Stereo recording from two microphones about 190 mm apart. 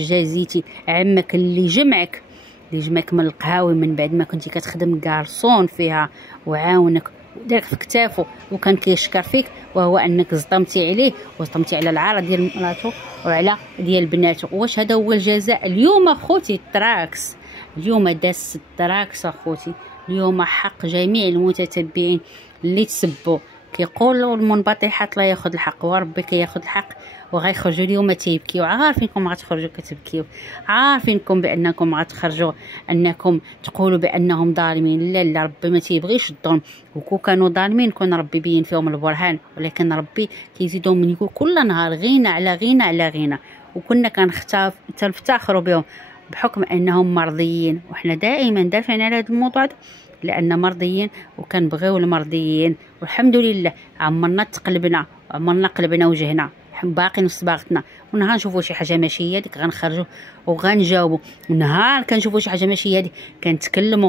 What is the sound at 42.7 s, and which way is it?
Speech, 15° right (ahead or behind).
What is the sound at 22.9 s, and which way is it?
Speech, 25° right (ahead or behind).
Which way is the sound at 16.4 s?
20° right (ahead or behind).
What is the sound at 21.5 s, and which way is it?
Speech, 15° right (ahead or behind).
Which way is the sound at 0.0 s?
20° right (ahead or behind).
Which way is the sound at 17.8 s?
30° right (ahead or behind).